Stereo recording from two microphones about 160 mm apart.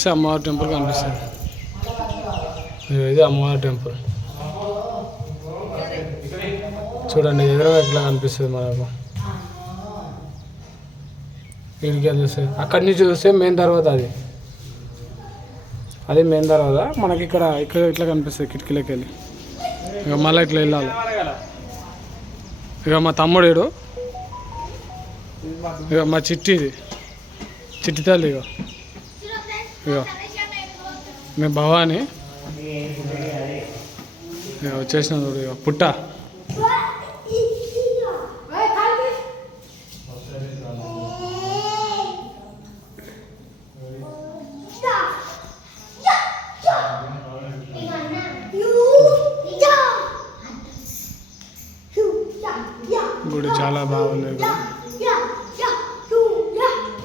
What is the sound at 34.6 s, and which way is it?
A man's voice, 20° right (ahead or behind).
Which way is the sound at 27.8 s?
10° right (ahead or behind).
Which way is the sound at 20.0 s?
25° right (ahead or behind).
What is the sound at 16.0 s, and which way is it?
Speech, 10° right (ahead or behind).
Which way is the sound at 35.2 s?
5° right (ahead or behind).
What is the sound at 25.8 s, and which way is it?
Speech, 5° right (ahead or behind).